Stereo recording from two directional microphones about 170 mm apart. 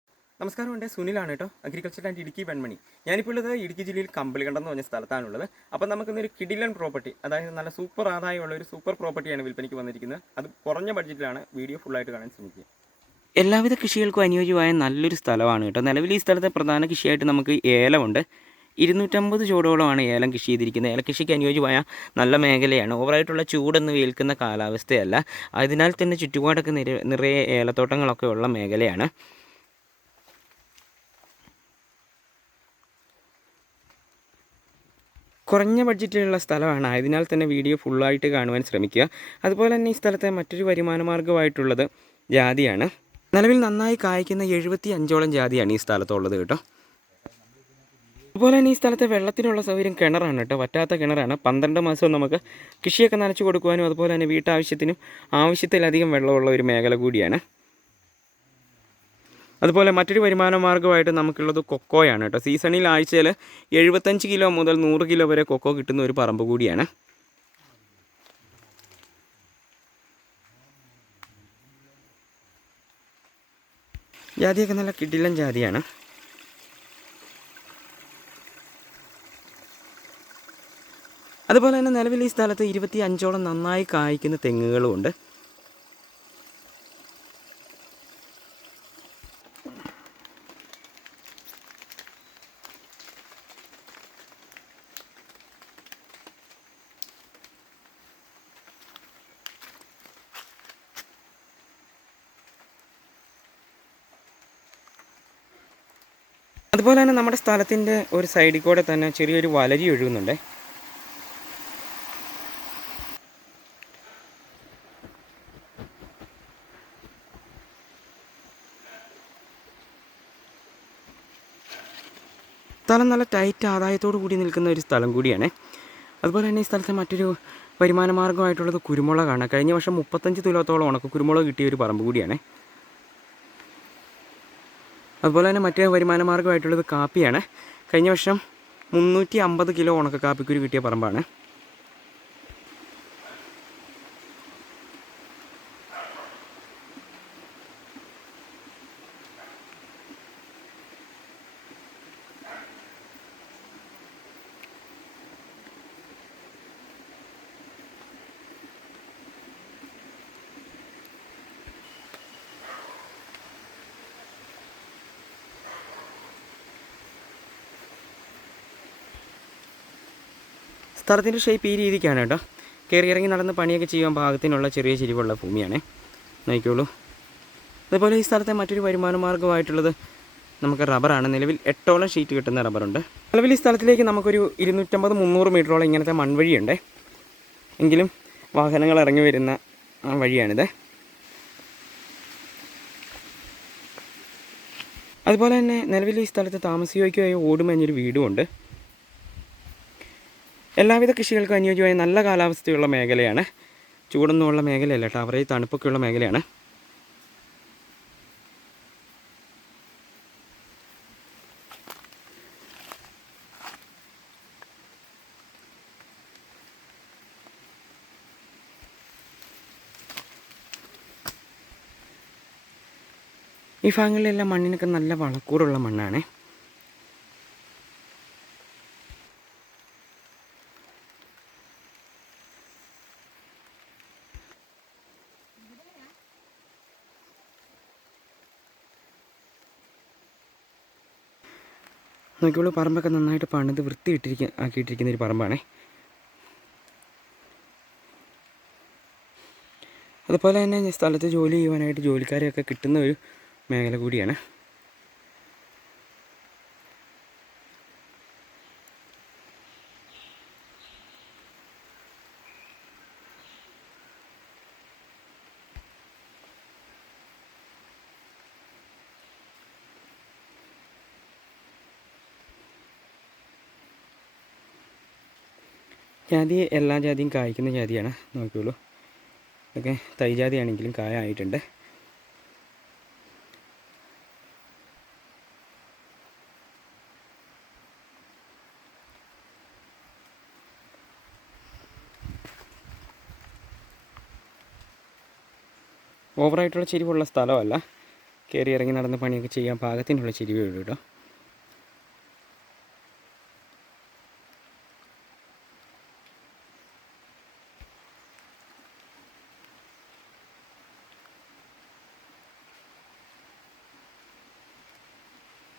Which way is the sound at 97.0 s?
45° right (ahead or behind).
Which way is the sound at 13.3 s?
5° right (ahead or behind).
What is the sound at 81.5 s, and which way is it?
A man's voice, centre (ahead or behind).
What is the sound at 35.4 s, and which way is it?
Speech, 5° right (ahead or behind).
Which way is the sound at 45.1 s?
Centre (ahead or behind).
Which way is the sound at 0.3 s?
Centre (ahead or behind).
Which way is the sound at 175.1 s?
10° left (ahead or behind).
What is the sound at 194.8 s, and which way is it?
A man's voice, 5° right (ahead or behind).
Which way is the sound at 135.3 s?
15° right (ahead or behind).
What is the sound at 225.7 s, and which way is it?
Speech, 5° right (ahead or behind).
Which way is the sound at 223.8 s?
10° right (ahead or behind).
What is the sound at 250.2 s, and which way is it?
A man's voice, 10° right (ahead or behind).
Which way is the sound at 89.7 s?
Centre (ahead or behind).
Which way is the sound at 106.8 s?
10° right (ahead or behind).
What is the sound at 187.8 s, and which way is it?
Speech, 10° right (ahead or behind).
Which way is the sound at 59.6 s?
5° right (ahead or behind).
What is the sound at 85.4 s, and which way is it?
Water, 30° left (ahead or behind).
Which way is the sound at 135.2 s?
15° right (ahead or behind).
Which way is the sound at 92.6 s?
30° right (ahead or behind).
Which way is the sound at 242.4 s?
5° right (ahead or behind).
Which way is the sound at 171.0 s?
10° right (ahead or behind).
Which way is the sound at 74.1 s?
Centre (ahead or behind).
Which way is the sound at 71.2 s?
15° left (ahead or behind).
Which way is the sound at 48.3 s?
10° right (ahead or behind).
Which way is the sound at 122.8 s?
Centre (ahead or behind).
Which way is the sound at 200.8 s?
Centre (ahead or behind).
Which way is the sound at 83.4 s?
25° left (ahead or behind).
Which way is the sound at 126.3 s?
5° right (ahead or behind).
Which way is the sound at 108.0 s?
Centre (ahead or behind).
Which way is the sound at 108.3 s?
10° right (ahead or behind).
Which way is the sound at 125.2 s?
5° right (ahead or behind).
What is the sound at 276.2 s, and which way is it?
Speech, 10° right (ahead or behind).